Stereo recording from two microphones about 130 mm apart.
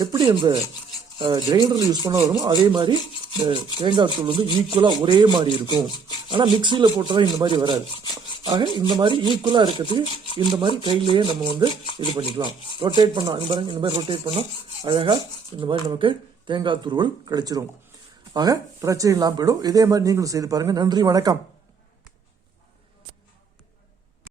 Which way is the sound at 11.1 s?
40° right (ahead or behind).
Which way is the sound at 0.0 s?
35° right (ahead or behind).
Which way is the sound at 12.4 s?
35° right (ahead or behind).